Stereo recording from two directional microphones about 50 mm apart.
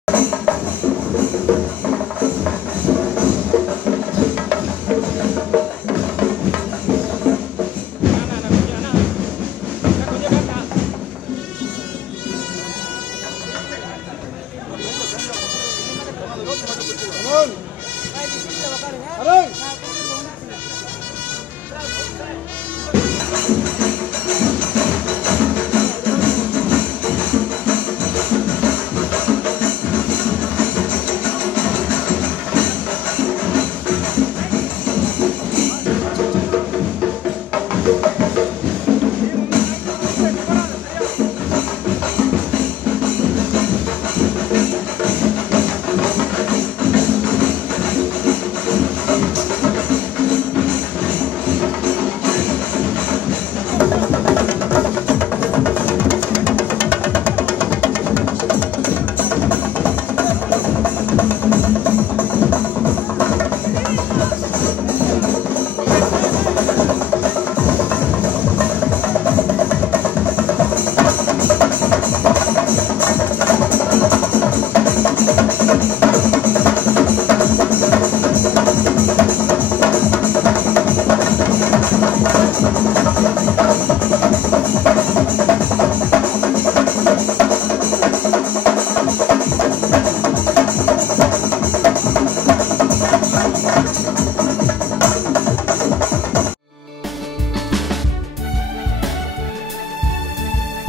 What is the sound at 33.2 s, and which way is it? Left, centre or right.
Music, right.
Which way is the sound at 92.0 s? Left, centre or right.
Left.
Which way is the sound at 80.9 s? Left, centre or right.
Left.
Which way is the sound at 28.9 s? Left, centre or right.
Left.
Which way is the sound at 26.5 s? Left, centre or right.
Right.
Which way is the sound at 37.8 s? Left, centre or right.
Right.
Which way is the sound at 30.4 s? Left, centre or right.
Left.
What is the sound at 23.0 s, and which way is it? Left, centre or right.
Music, left.